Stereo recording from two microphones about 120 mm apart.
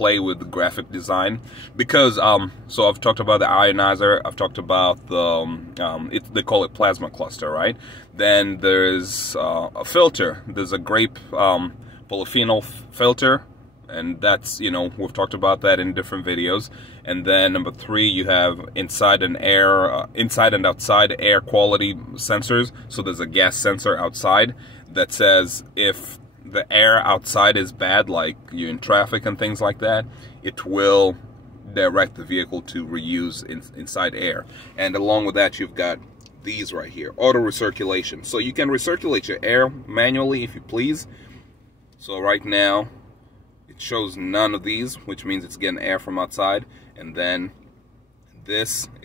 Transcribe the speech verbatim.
play with graphic design, because um, so I've talked about the ionizer, I've talked about the um, um, it, they call it plasma cluster, right? Then there's uh, a filter. There's a grape um, polyphenol filter, and that's, you know, we've talked about that in different videos. And then number three, you have inside and air, uh, inside and outside air quality sensors. So there's a gas sensor outside that says if the air outside is bad, like you're in traffic and things like that, it will direct the vehicle to reuse in, inside air. And along with that, you've got these right here, auto recirculation. So you can recirculate your air manually if you please. So right now it shows none of these, which means it's getting air from outside. And then this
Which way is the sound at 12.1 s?
60° left (ahead or behind).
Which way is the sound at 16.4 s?
50° left (ahead or behind).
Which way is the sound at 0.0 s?
45° left (ahead or behind).